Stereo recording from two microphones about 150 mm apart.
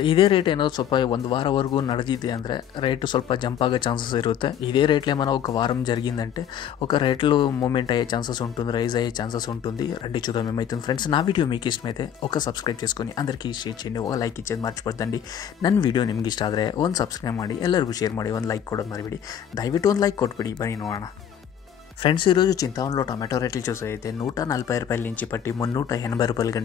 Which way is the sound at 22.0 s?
35° left (ahead or behind).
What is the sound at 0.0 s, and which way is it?
Speech, 35° left (ahead or behind).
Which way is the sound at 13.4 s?
30° left (ahead or behind).